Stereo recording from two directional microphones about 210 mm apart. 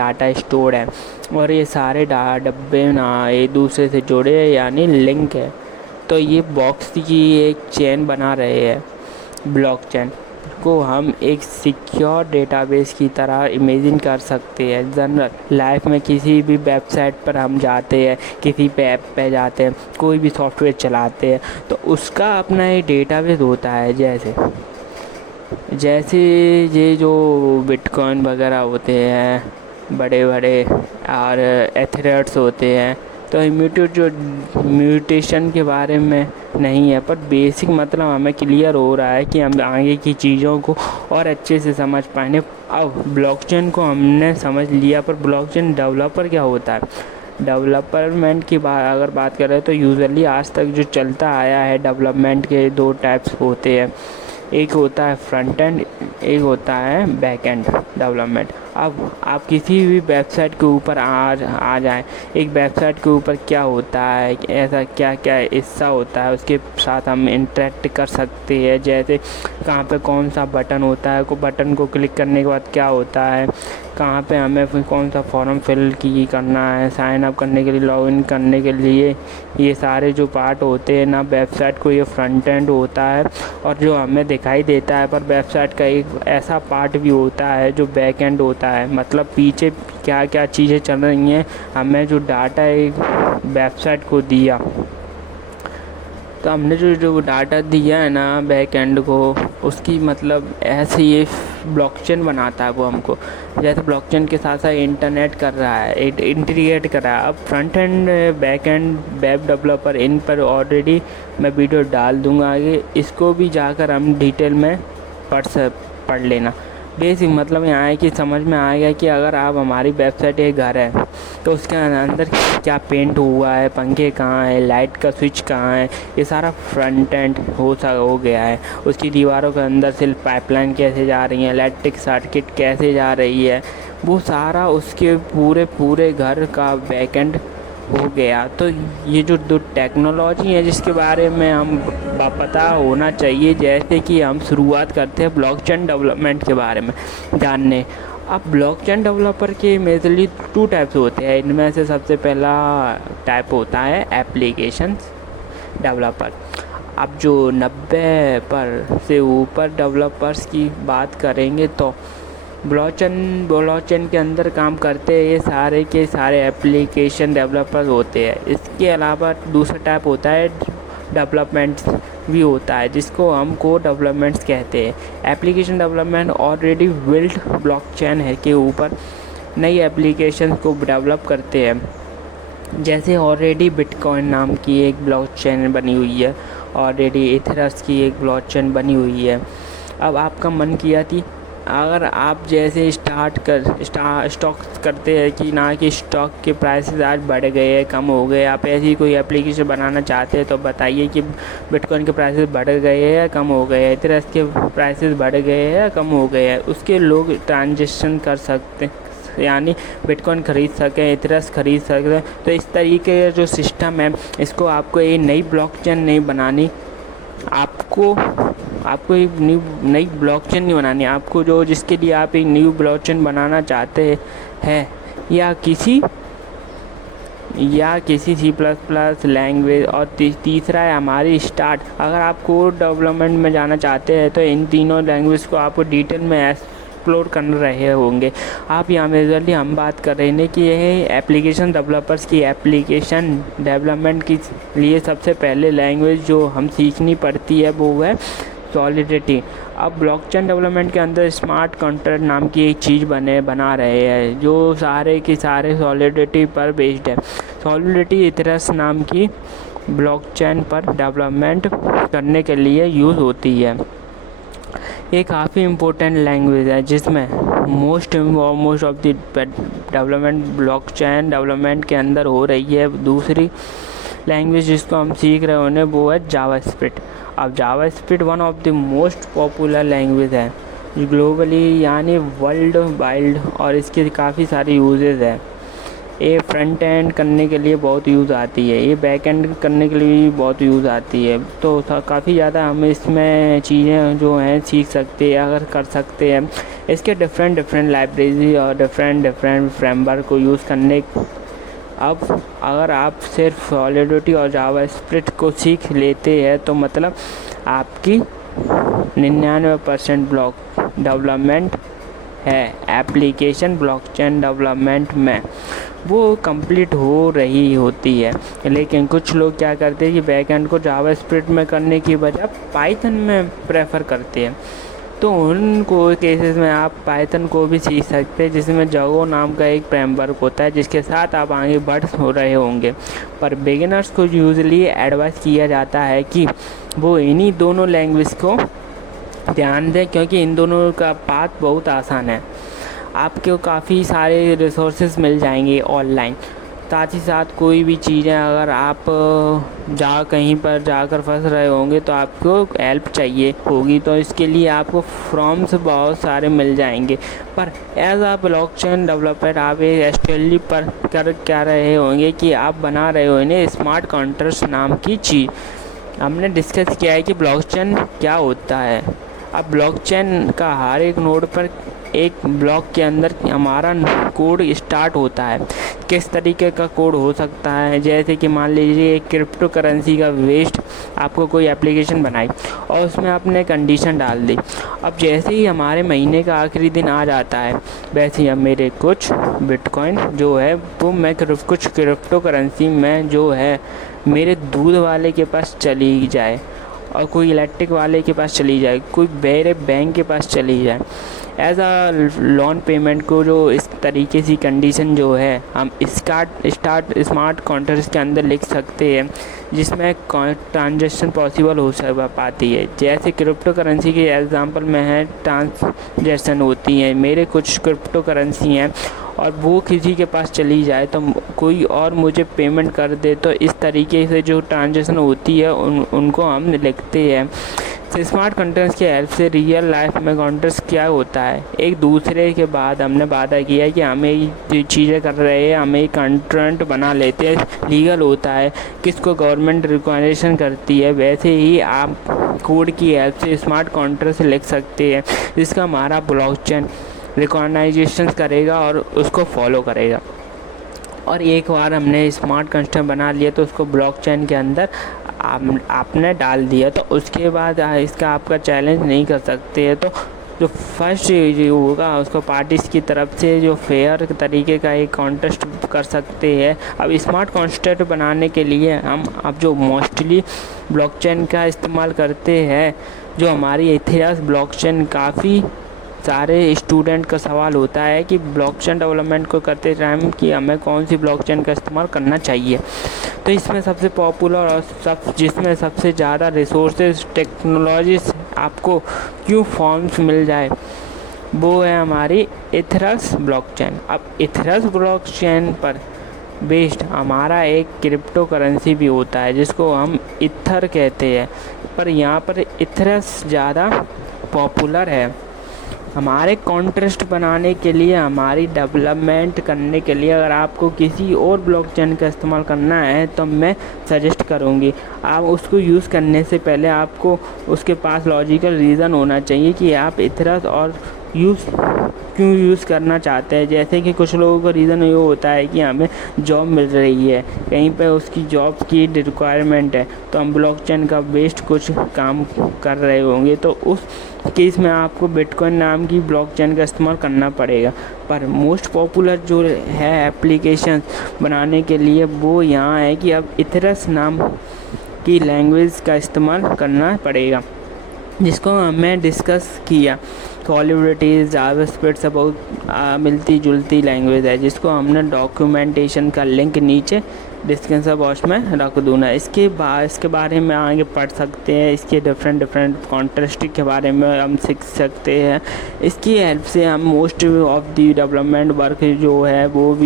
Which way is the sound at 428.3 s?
50° right (ahead or behind).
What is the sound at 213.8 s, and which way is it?
Speech, 50° right (ahead or behind).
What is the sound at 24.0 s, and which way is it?
A man's voice, 50° right (ahead or behind).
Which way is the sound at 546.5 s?
45° right (ahead or behind).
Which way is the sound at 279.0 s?
45° right (ahead or behind).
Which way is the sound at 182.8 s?
45° right (ahead or behind).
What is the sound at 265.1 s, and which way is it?
Speech, 60° right (ahead or behind).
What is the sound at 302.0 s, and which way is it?
Speech, 45° right (ahead or behind).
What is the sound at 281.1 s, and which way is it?
Speech, 40° right (ahead or behind).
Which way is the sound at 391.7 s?
50° right (ahead or behind).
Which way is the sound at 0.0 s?
45° right (ahead or behind).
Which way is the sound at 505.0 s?
50° right (ahead or behind).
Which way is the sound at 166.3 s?
50° right (ahead or behind).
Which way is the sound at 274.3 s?
60° right (ahead or behind).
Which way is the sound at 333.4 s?
50° right (ahead or behind).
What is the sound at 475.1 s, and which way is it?
Speech, 50° right (ahead or behind).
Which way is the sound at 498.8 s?
45° right (ahead or behind).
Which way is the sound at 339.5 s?
45° right (ahead or behind).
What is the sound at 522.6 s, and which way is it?
Speech, 50° right (ahead or behind).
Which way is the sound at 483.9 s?
50° right (ahead or behind).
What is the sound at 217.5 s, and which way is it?
Speech, 55° right (ahead or behind).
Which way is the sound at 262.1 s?
60° right (ahead or behind).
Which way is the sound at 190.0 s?
45° right (ahead or behind).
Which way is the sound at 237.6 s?
50° right (ahead or behind).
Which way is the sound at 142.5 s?
50° right (ahead or behind).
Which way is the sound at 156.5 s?
50° right (ahead or behind).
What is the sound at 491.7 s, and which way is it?
Speech, 50° right (ahead or behind).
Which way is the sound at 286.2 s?
45° right (ahead or behind).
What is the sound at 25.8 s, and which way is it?
A man's voice, 50° right (ahead or behind).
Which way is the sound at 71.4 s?
45° right (ahead or behind).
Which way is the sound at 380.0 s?
50° right (ahead or behind).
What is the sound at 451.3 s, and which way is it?
Speech, 50° right (ahead or behind).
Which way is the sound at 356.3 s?
50° right (ahead or behind).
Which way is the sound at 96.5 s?
45° right (ahead or behind).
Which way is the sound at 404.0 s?
50° right (ahead or behind).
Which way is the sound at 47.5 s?
45° right (ahead or behind).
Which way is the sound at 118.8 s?
50° right (ahead or behind).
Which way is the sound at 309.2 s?
45° right (ahead or behind).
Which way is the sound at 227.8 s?
50° right (ahead or behind).